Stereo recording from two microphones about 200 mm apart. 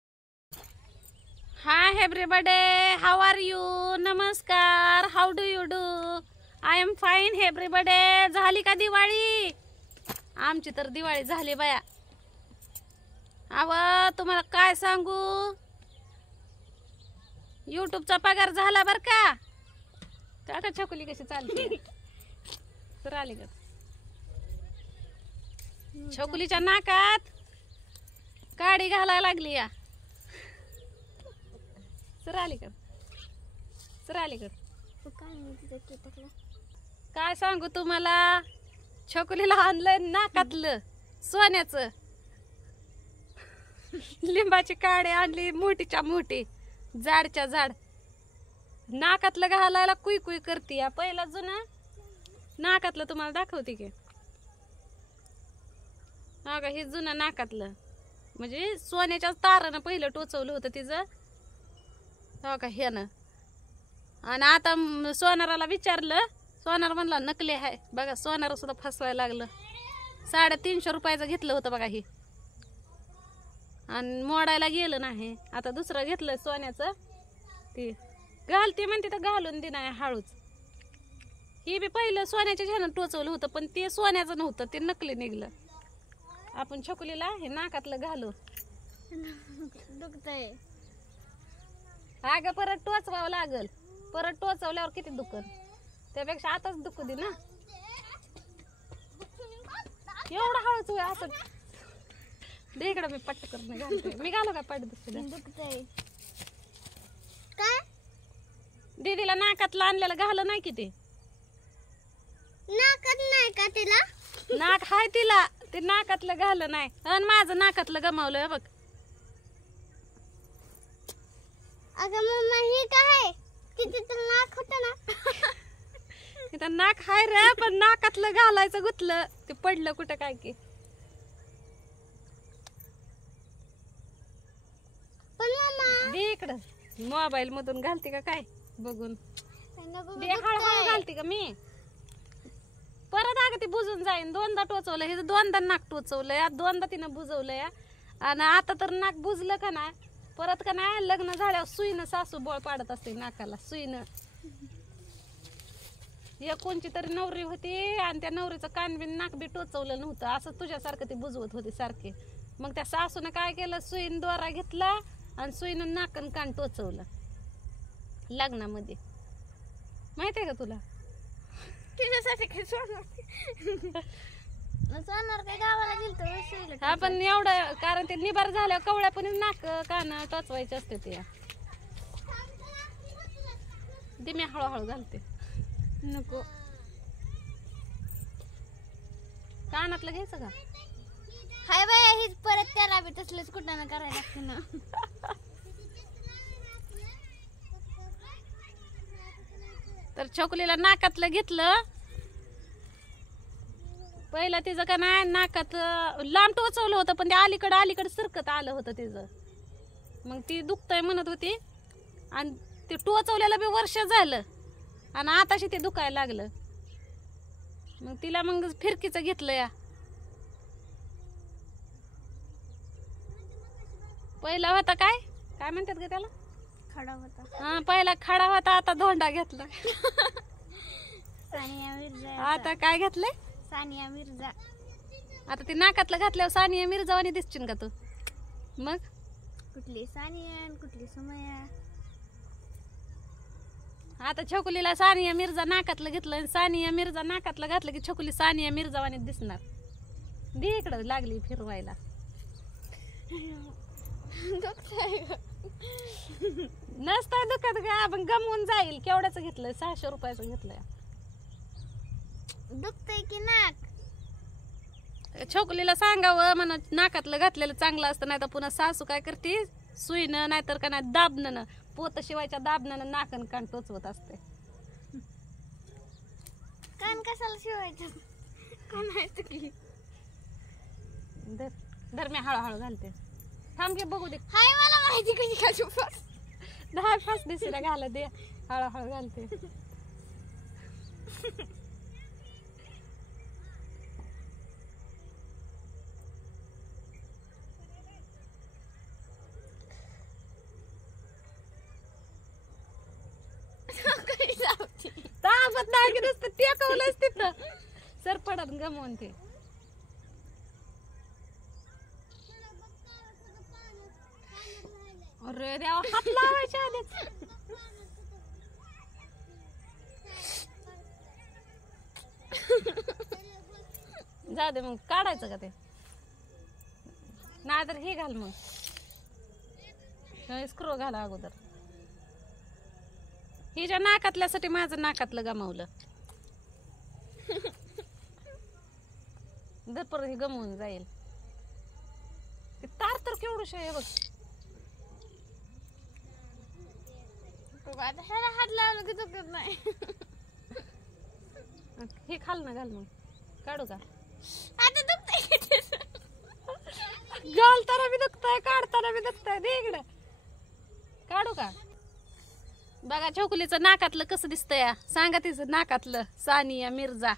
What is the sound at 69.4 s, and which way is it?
Cat, 30° right (ahead or behind).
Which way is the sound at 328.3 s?
15° left (ahead or behind).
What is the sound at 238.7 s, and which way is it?
Speech, centre (ahead or behind).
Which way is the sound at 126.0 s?
Centre (ahead or behind).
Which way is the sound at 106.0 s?
40° left (ahead or behind).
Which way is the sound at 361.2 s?
5° left (ahead or behind).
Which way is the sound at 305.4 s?
10° left (ahead or behind).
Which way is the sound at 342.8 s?
Centre (ahead or behind).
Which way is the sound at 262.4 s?
15° left (ahead or behind).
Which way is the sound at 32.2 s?
Centre (ahead or behind).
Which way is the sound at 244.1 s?
Centre (ahead or behind).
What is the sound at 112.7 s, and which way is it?
A child's voice, 45° left (ahead or behind).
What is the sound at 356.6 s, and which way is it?
Vehicle, centre (ahead or behind).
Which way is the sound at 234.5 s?
25° right (ahead or behind).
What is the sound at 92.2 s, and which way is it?
Speech, 5° left (ahead or behind).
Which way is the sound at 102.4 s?
Centre (ahead or behind).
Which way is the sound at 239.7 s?
15° left (ahead or behind).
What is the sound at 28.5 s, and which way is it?
A woman's voice, centre (ahead or behind).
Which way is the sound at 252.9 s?
20° left (ahead or behind).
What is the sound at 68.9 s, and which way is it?
Speech, 5° left (ahead or behind).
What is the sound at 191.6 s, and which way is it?
A child's voice, 15° left (ahead or behind).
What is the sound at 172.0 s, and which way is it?
Speech, 15° left (ahead or behind).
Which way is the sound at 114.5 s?
Centre (ahead or behind).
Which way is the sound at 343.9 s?
15° left (ahead or behind).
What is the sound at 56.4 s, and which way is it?
A woman's voice, centre (ahead or behind).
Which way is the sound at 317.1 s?
15° left (ahead or behind).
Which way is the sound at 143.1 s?
Centre (ahead or behind).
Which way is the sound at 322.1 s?
15° left (ahead or behind).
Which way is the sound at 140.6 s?
15° left (ahead or behind).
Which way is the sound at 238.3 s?
15° left (ahead or behind).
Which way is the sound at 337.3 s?
15° left (ahead or behind).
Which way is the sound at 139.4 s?
20° left (ahead or behind).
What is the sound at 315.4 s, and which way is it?
Speech, 10° left (ahead or behind).